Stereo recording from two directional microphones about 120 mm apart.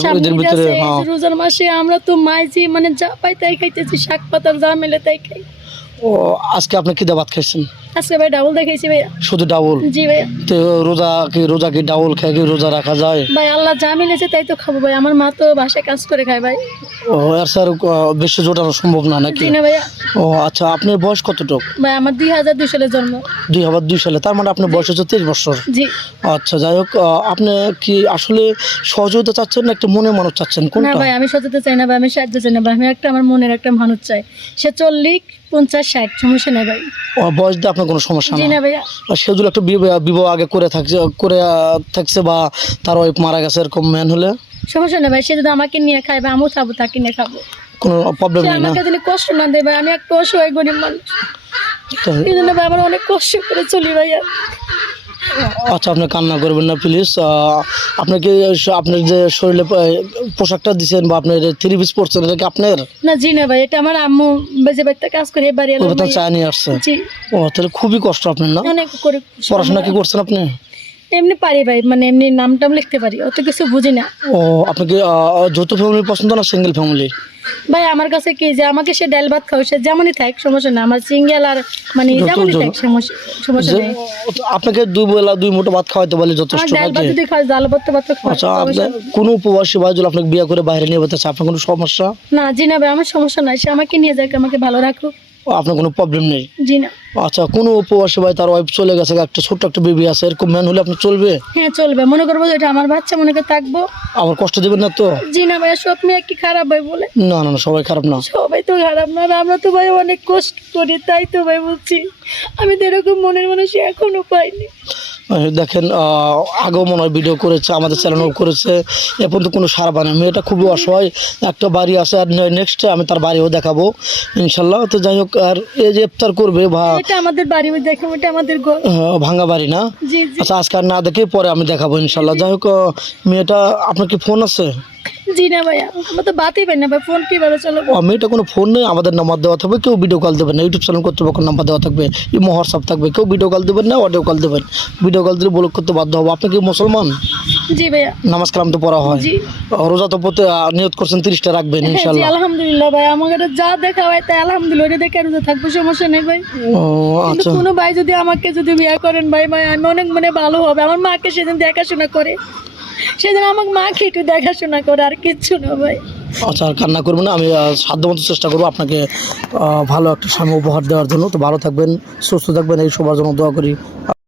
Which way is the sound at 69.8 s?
55° right (ahead or behind).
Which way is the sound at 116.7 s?
60° right (ahead or behind).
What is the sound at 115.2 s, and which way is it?
Speech, 35° right (ahead or behind).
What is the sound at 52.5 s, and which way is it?
A woman's voice, 50° right (ahead or behind).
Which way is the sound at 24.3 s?
30° right (ahead or behind).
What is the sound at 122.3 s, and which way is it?
Speech, 50° right (ahead or behind).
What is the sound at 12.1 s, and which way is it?
Speech, 45° right (ahead or behind).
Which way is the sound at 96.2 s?
55° right (ahead or behind).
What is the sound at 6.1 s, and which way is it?
Speech, 30° right (ahead or behind).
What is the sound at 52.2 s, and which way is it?
Speech, 40° right (ahead or behind).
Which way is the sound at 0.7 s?
55° right (ahead or behind).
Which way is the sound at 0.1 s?
35° right (ahead or behind).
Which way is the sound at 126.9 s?
40° right (ahead or behind).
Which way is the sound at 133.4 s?
65° right (ahead or behind).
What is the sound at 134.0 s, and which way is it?
Speech, 90° right.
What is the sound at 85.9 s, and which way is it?
Speech, 45° right (ahead or behind).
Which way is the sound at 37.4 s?
50° right (ahead or behind).